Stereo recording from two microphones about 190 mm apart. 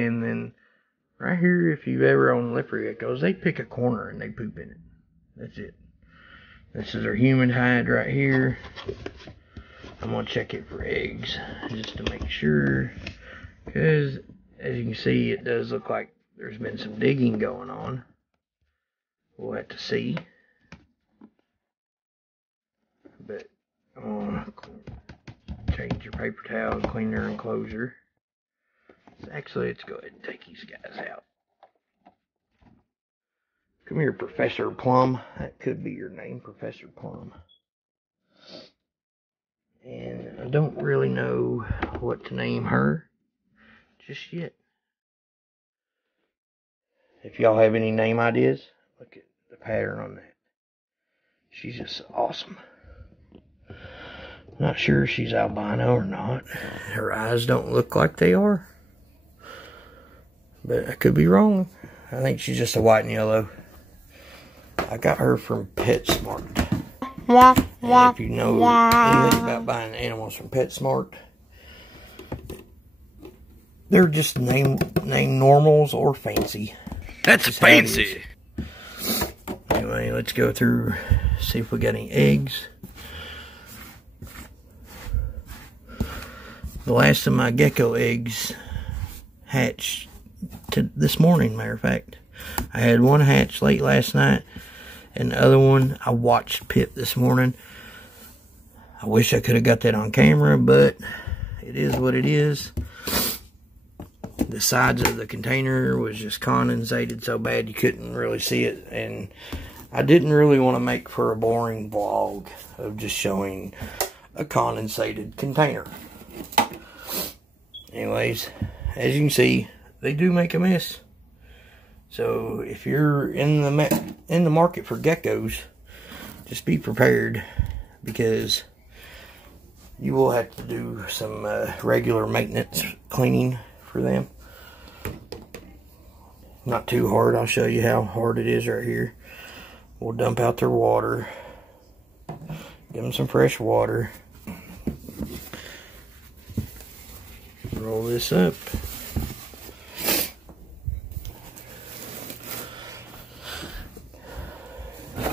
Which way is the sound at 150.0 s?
Centre (ahead or behind).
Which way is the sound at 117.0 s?
5° right (ahead or behind).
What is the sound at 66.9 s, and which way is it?
A child's voice, centre (ahead or behind).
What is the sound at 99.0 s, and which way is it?
Speech, 10° left (ahead or behind).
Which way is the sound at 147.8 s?
5° left (ahead or behind).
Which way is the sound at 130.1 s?
15° right (ahead or behind).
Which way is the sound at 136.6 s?
5° right (ahead or behind).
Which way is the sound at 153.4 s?
5° right (ahead or behind).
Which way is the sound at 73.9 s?
15° left (ahead or behind).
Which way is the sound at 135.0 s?
50° right (ahead or behind).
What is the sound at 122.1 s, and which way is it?
Speech, 5° left (ahead or behind).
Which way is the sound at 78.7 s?
15° left (ahead or behind).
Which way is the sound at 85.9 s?
10° left (ahead or behind).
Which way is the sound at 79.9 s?
10° left (ahead or behind).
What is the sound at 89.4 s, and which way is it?
Speech, centre (ahead or behind).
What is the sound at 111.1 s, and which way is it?
Speech, 10° left (ahead or behind).